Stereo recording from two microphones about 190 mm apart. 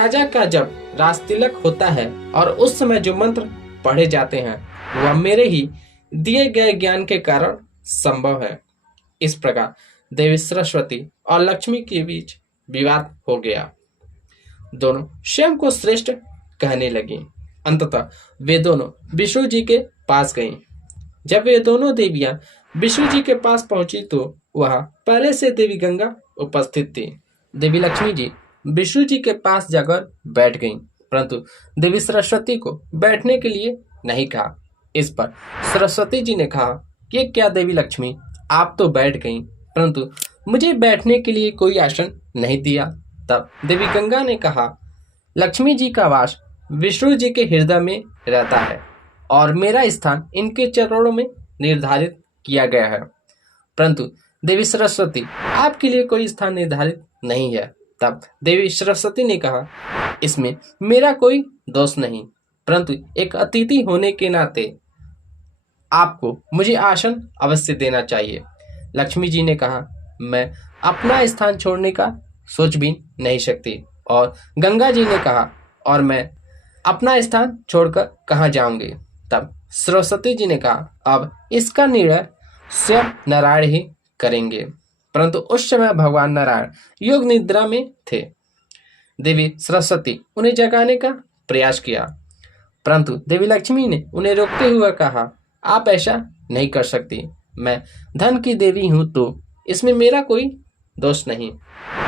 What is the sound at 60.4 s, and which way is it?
Speech, 20° right (ahead or behind).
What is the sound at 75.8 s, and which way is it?
Speech, 25° right (ahead or behind).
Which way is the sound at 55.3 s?
Centre (ahead or behind).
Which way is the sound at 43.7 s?
Centre (ahead or behind).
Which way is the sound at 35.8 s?
25° right (ahead or behind).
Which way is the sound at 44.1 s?
30° right (ahead or behind).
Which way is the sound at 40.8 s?
25° right (ahead or behind).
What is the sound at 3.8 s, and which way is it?
Speech, 35° right (ahead or behind).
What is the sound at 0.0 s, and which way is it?
Speech, 35° right (ahead or behind).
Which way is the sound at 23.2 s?
35° right (ahead or behind).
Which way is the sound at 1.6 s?
35° right (ahead or behind).